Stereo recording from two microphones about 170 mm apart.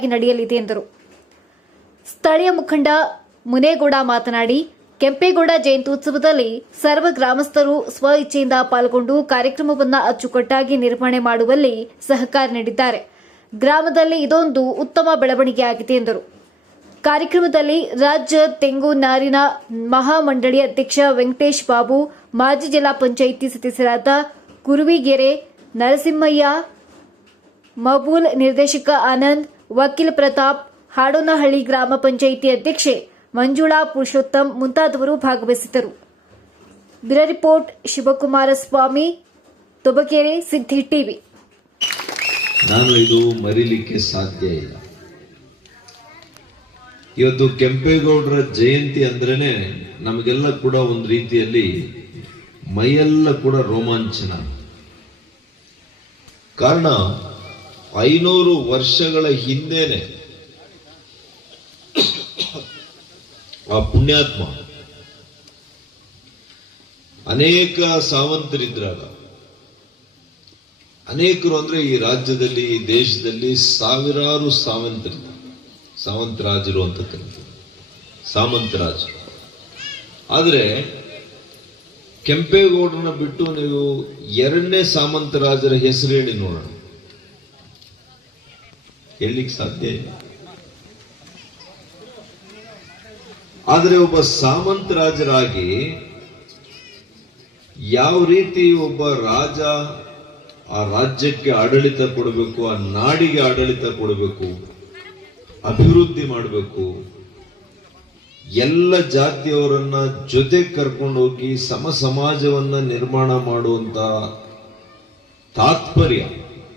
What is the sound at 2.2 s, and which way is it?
A woman's voice, 5° right (ahead or behind).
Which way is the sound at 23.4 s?
10° right (ahead or behind).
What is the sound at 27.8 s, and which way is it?
Speech, 10° right (ahead or behind).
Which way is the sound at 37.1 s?
15° right (ahead or behind).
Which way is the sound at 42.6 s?
85° left.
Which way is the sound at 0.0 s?
10° right (ahead or behind).